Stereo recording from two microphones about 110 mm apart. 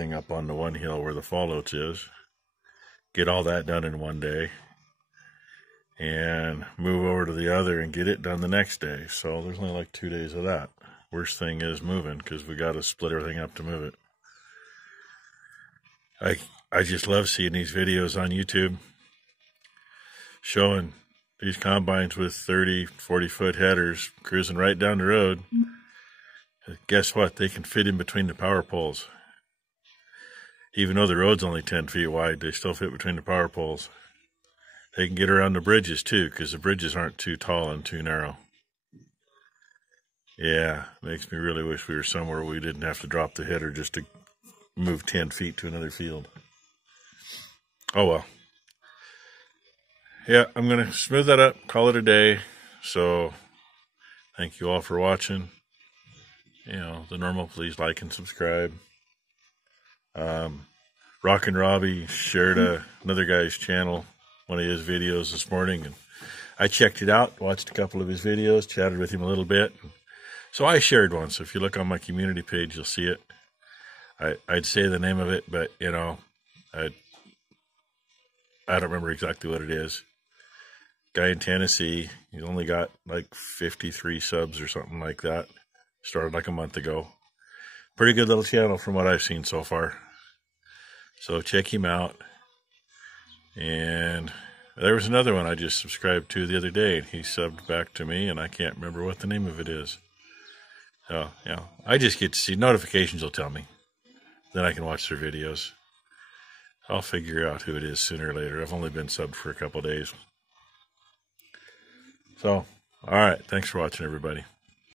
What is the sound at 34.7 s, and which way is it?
Speech, 15° left (ahead or behind).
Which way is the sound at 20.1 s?
10° left (ahead or behind).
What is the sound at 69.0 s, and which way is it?
Speech, 15° left (ahead or behind).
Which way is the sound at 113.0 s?
10° left (ahead or behind).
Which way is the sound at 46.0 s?
35° left (ahead or behind).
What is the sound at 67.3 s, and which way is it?
Speech, 35° left (ahead or behind).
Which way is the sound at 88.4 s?
30° left (ahead or behind).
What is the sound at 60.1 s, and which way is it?
Speech, 25° left (ahead or behind).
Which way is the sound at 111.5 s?
25° left (ahead or behind).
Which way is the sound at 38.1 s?
Centre (ahead or behind).